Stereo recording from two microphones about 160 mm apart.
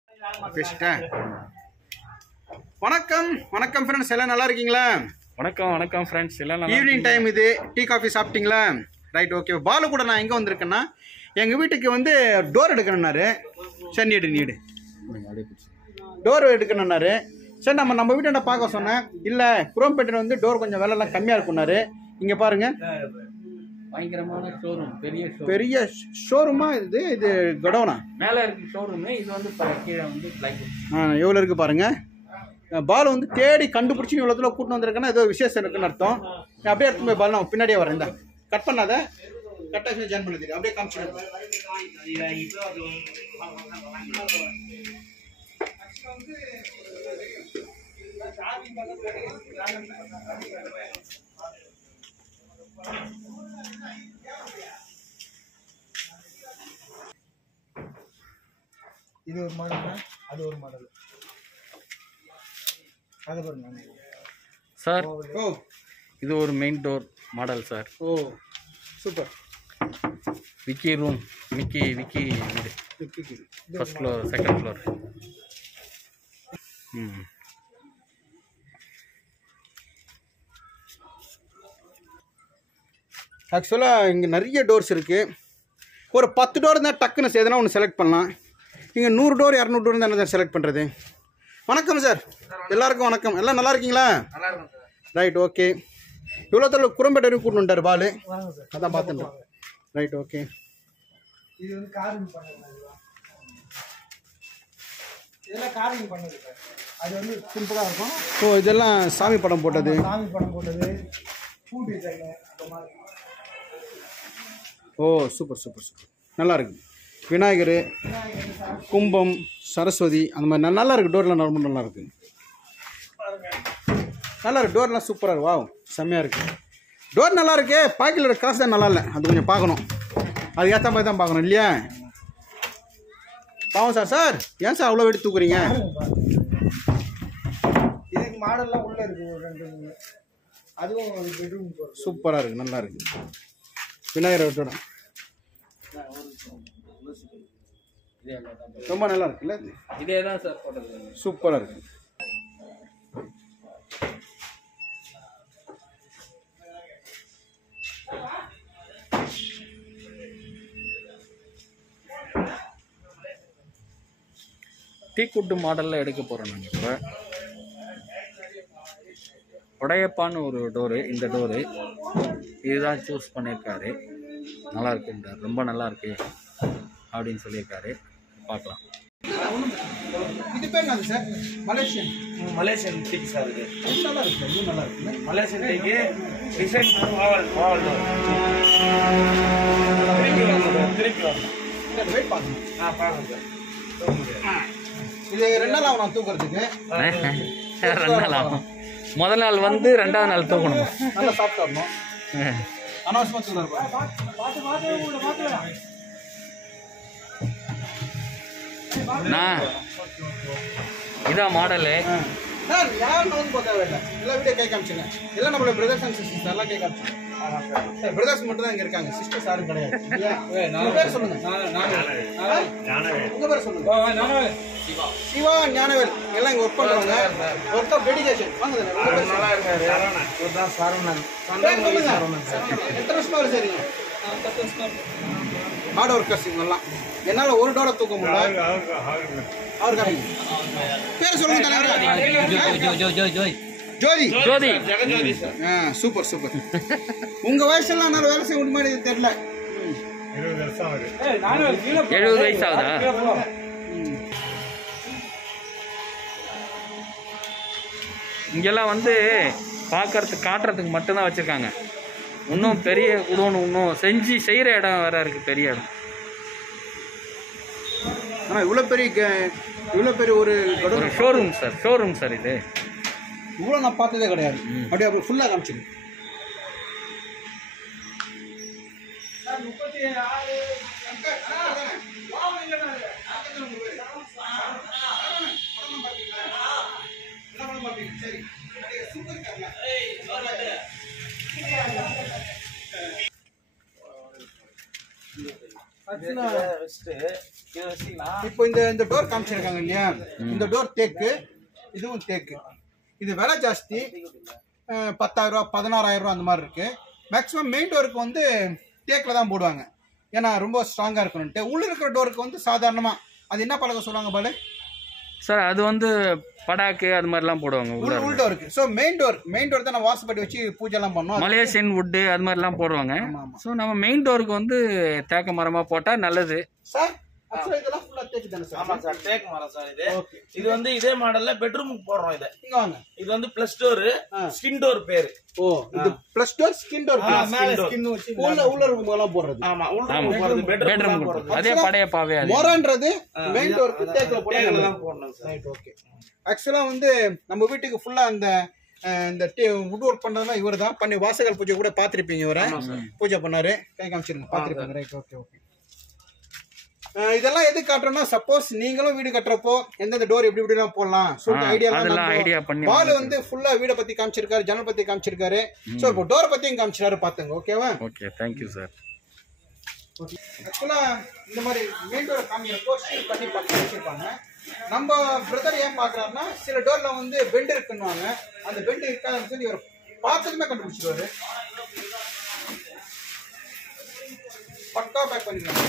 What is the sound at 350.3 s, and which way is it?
A man's voice, 15° right (ahead or behind).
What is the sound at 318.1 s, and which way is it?
Speech, 25° left (ahead or behind).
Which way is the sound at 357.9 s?
55° right (ahead or behind).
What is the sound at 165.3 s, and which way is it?
Speech, 5° right (ahead or behind).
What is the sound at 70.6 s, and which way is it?
Speech, 15° left (ahead or behind).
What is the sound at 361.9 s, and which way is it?
A man's voice, 20° left (ahead or behind).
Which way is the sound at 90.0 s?
5° left (ahead or behind).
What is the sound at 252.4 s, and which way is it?
Speech, 25° left (ahead or behind).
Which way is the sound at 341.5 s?
20° left (ahead or behind).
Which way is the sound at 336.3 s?
20° right (ahead or behind).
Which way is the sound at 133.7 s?
Centre (ahead or behind).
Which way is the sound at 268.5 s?
10° right (ahead or behind).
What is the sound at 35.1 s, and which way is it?
Speech, 5° right (ahead or behind).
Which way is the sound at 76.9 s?
15° left (ahead or behind).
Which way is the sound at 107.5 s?
Centre (ahead or behind).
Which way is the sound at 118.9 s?
5° left (ahead or behind).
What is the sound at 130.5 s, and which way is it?
Speech, 5° right (ahead or behind).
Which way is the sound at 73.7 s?
10° left (ahead or behind).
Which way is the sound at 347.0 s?
15° right (ahead or behind).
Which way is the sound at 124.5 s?
5° right (ahead or behind).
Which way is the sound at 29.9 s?
20° right (ahead or behind).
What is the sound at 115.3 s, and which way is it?
Speech, 10° left (ahead or behind).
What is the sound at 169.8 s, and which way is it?
Speech, 15° left (ahead or behind).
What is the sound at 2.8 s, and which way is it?
Speech, centre (ahead or behind).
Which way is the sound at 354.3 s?
65° left (ahead or behind).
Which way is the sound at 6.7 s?
Centre (ahead or behind).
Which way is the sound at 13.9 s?
5° right (ahead or behind).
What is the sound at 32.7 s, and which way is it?
Speech, 15° left (ahead or behind).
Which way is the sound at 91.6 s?
Centre (ahead or behind).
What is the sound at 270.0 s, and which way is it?
A man's voice, 20° right (ahead or behind).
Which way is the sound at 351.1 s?
90° left.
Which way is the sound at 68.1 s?
35° right (ahead or behind).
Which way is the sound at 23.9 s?
25° right (ahead or behind).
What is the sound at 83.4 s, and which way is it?
Speech, 10° right (ahead or behind).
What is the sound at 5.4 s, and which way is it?
A man's voice, 25° left (ahead or behind).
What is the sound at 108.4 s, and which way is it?
Speech, 35° left (ahead or behind).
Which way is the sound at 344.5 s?
65° right (ahead or behind).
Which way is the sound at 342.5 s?
40° right (ahead or behind).